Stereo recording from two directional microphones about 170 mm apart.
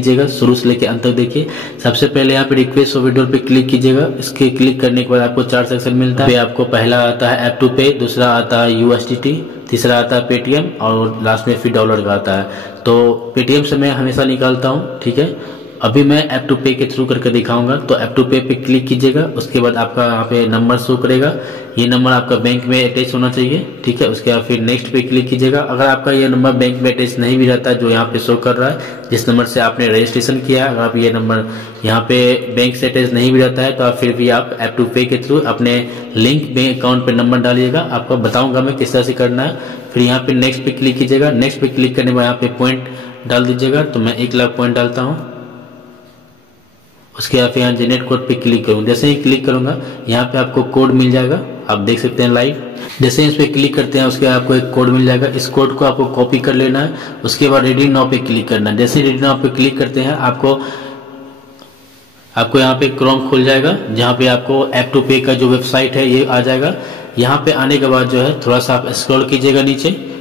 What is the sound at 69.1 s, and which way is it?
Speech, 30° left (ahead or behind).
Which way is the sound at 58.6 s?
25° left (ahead or behind).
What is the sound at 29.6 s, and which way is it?
Speech, 20° left (ahead or behind).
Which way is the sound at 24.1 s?
15° left (ahead or behind).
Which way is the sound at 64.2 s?
10° left (ahead or behind).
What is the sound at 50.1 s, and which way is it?
Speech, 20° left (ahead or behind).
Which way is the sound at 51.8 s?
20° left (ahead or behind).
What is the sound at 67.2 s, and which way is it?
Speech, 25° left (ahead or behind).